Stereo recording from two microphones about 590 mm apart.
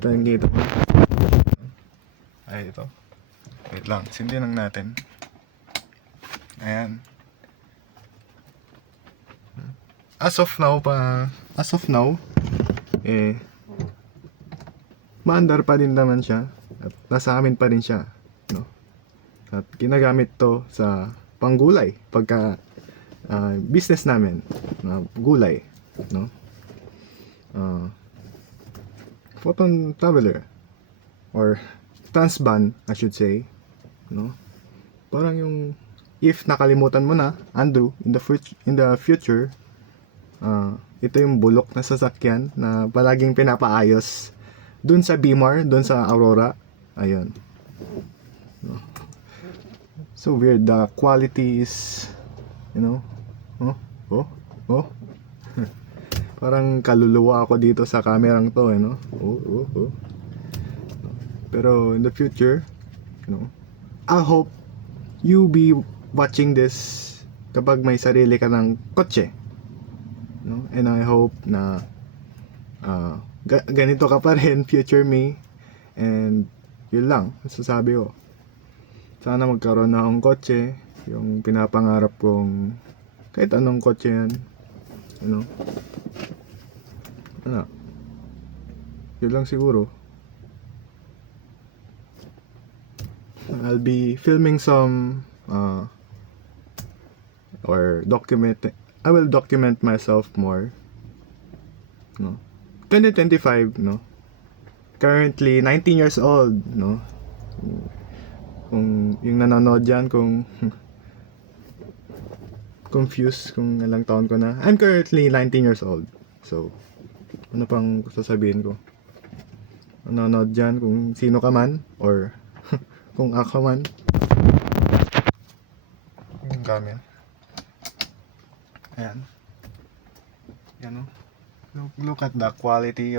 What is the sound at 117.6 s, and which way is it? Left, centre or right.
Speech, left.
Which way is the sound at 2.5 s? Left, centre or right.
Left.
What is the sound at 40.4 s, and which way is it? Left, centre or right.
Speech, left.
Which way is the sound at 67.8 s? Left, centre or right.
Left.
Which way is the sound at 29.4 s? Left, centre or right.
Left.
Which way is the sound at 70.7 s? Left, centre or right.
Left.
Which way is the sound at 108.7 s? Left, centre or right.
Left.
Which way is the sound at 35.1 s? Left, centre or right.
Left.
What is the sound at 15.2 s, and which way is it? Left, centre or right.
A man's voice, left.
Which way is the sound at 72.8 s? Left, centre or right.
Left.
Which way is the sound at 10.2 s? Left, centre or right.
Left.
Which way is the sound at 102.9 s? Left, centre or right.
Left.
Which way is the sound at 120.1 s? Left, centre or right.
Left.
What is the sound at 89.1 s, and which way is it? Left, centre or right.
Speech, left.